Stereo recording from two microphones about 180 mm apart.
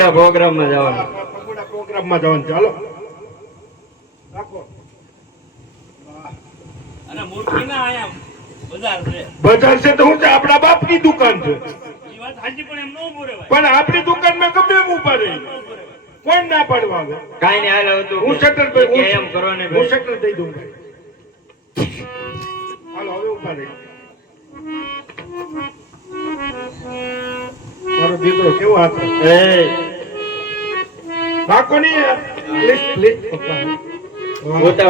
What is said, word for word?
પ્રોગ્રામમાં જવાનું પ્રોગ્રામમાં જવાનું ચાલો અને મૂર્તિ ના આયા બજાર છે બજાર છે તો હું છે આપણા બાપની દુકાન છે ઈ વાત સાચી પણ એમ નો બોરે ભાઈ પણ આપણી દુકાનમાં ગમે એમ ઉભા રહે કોણ ના પાડવા આવે કાઈ ને હાલ હતું હું શટર ભાઈ એમ કરો ને હું શટર દઈ દઉં હાલો હવે ઉભા રહે મારો દીકરો કેવો હાથ એ બાકો ની પ્લીઝ પ્લીઝ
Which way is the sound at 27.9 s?
55° left (ahead or behind).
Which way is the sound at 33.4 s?
65° left (ahead or behind).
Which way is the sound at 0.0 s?
55° left (ahead or behind).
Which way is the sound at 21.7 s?
55° left (ahead or behind).